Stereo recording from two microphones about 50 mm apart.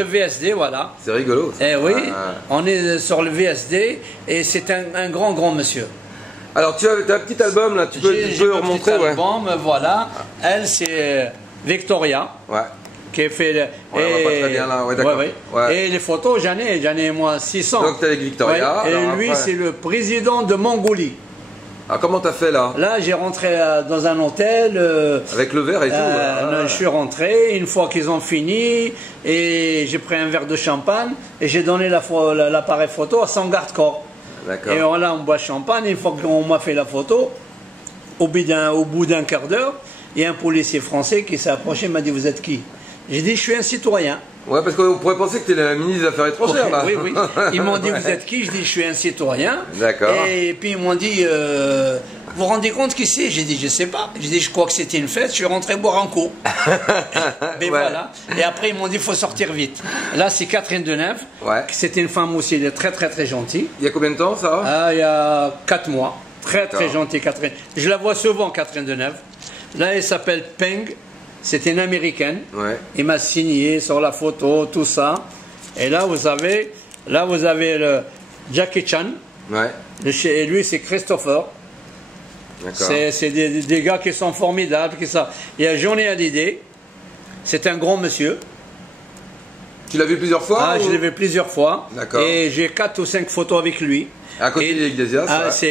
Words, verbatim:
Le V S D, voilà. C'est rigolo. Eh oui, ah. On est sur le V S D et c'est un, un grand, grand monsieur. Alors, tu as, tu as un petit album là, tu peux, tu peux le remontrer, ouais. album, voilà. Elle, c'est Victoria. Ouais. Qui fait. Ouais, et, on va pas très bien là, ouais, d'accord. Ouais, ouais. Ouais. Et les photos, j'en ai, j'en ai moi six cents. Donc, tu es avec Victoria. Ouais. Et alors, lui, c'est le président de Mongolie. Ah, comment t'as fait là? Là, j'ai rentré dans un hôtel. Euh, Avec le verre et tout. Euh, ah. Je suis rentré une fois qu'ils ont fini et j'ai pris un verre de champagne et j'ai donné l'appareil photo à son garde-corps. Et là, on boit champagne. Une fois qu'on m'a fait la photo, au bout d'un quart d'heure, il y a un policier français qui s'est approché et m'a dit: vous êtes qui? J'ai dit: je suis un citoyen. Ouais, parce qu'on pourrait penser que tu es la ministre des Affaires étrangères, là. Oui, oui. Ils m'ont dit: vous êtes qui? Je dis: je suis un citoyen. D'accord. Et puis ils m'ont dit: euh, vous vous rendez compte qui c'est? J'ai dit: je sais pas. J'ai dit: je crois que c'était une fête. Je suis rentré boire un coup. Mais ouais. Voilà. Et après ils m'ont dit: il faut sortir vite. Là, c'est Catherine Deneuve. Ouais. C'était une femme aussi, elle est très, très, très gentille. Il y a combien de temps, ça? Ah, il y a quatre mois. Très, très gentille, Catherine. Je la vois souvent, Catherine Deneuve. Là, elle s'appelle Peng. C'était une américaine. Ouais. Il m'a signé sur la photo, tout ça. Et là, vous avez, là, vous avez le Jackie Chan. Ouais. Le, et lui, c'est Christopher. C'est des, des gars qui sont formidables. Qui ça. Il y a Johnny Hallyday. C'est un grand monsieur. Tu l'as vu plusieurs fois? Ah, ou... je l'ai vu plusieurs fois. D'accord. Et j'ai quatre ou cinq photos avec lui. À côté d'Iglesias. Ah,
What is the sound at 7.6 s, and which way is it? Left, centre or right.
A man's voice, left.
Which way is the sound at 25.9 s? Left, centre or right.
Right.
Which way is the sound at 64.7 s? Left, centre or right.
Right.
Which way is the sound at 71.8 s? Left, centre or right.
Right.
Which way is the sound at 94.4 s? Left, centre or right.
Centre.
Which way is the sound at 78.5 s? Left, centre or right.
Right.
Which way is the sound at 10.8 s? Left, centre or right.
Right.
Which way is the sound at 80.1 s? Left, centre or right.
Right.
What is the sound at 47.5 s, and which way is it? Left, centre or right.
A man's voice, right.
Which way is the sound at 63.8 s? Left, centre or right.
Centre.